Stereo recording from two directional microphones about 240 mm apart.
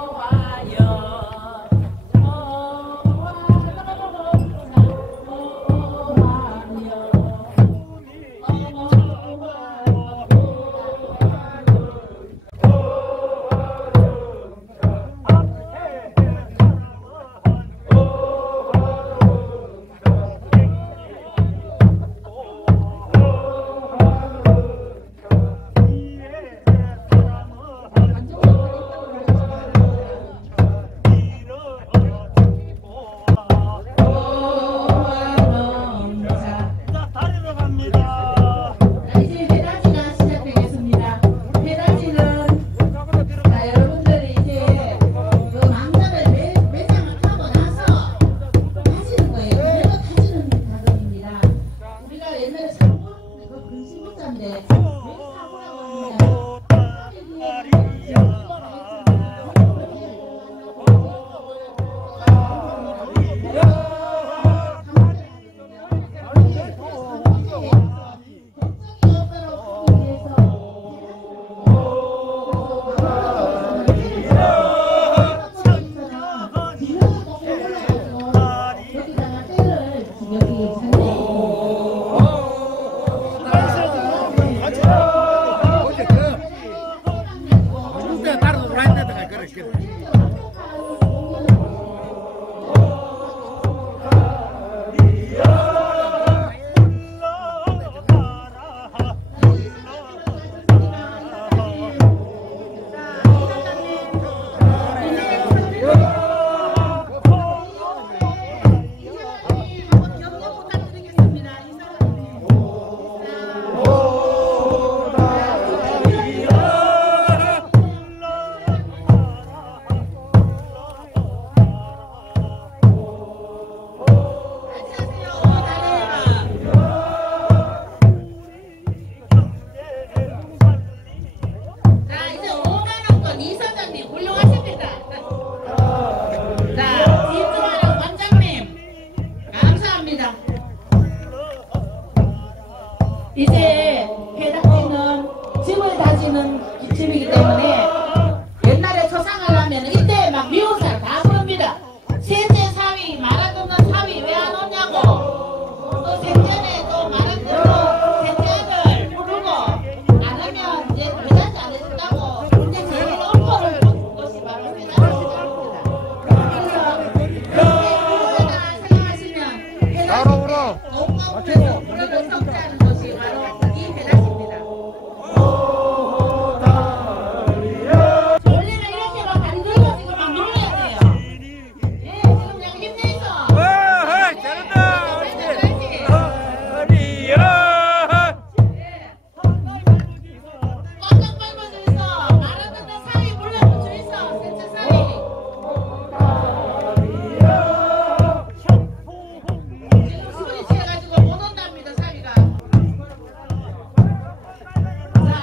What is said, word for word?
이제 회답지는 집을 다지는 집이기 때문에 옛날에 초상을 하면 이때 막 미운 사람 다 부릅니다. 셋째 사위, 말 안 듣는 사위 왜 안 오냐고, 또 셋째네 또 말 안 듣는 셋째 아들 부르고 안 하면 이제 회답지 안 해준다고. 근데 제일 엄포를 본 것이 바로 회답지입니다. 그래서 생각하시면 회답지 옥가에서 부르는 성자는 것이 바로 이 회답지입니다. 원래는 이렇게 막 다리 들고 지금 막 놀아야 돼요. 예, 지금 그냥 힘내서. 잘한다. 꽉꽉 밟아줘 있어. 말 안 듣는 사위 몰라붙여 있어. 셋째 사위. 지금 술이 취해가지고 못 온답니다, 사위가.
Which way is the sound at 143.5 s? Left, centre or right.
Right.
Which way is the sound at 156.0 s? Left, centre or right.
Right.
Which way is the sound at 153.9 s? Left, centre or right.
Right.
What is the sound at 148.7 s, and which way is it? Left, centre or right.
Music, centre.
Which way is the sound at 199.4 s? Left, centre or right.
Centre.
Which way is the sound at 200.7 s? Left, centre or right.
Right.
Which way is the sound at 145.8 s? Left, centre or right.
Centre.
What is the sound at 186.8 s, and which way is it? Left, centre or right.
Music, centre.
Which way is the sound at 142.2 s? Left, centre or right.
Centre.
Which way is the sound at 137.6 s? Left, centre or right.
Right.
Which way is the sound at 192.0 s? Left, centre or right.
Right.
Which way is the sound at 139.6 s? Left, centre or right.
Right.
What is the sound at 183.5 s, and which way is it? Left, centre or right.
Music, centre.